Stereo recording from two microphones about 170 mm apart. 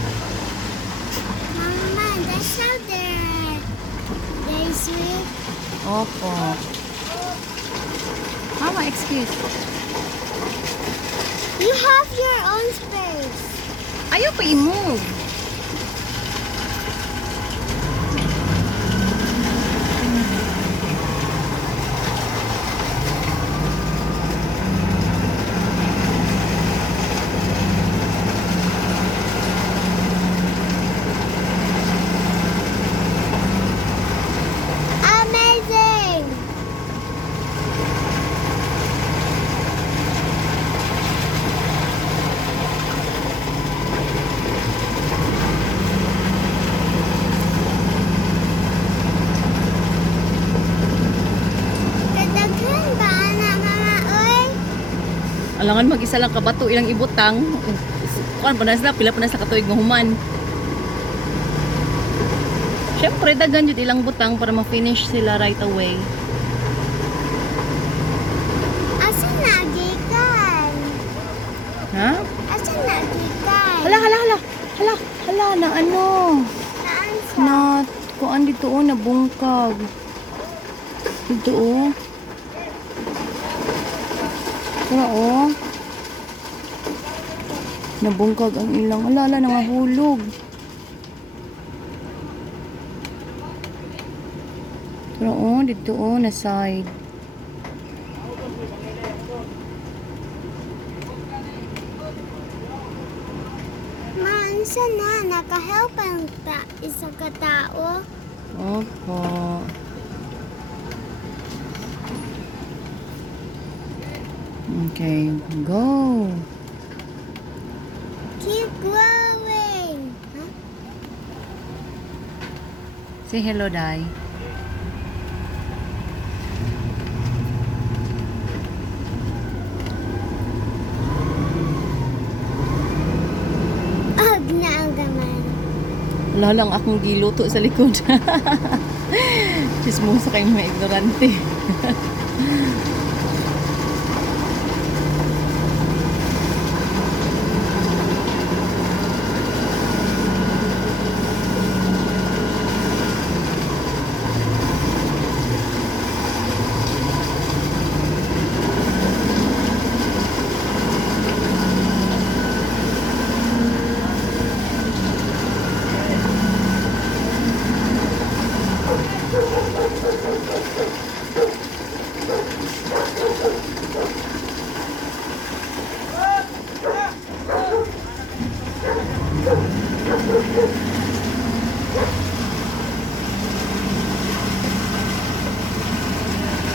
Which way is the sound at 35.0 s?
60° left (ahead or behind).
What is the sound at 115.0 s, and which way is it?
Speech, 15° right (ahead or behind).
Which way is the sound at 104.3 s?
55° left (ahead or behind).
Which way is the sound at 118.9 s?
50° left (ahead or behind).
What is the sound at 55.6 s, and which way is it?
Speech, 25° right (ahead or behind).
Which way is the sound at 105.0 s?
35° left (ahead or behind).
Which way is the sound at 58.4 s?
25° right (ahead or behind).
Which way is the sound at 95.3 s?
15° right (ahead or behind).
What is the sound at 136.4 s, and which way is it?
Speech, 15° right (ahead or behind).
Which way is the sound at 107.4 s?
40° left (ahead or behind).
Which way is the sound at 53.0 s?
70° left (ahead or behind).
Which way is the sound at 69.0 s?
55° left (ahead or behind).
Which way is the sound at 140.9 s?
20° right (ahead or behind).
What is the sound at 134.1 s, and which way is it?
Child singing, 55° left (ahead or behind).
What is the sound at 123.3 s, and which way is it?
Speech, 10° right (ahead or behind).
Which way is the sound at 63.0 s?
25° right (ahead or behind).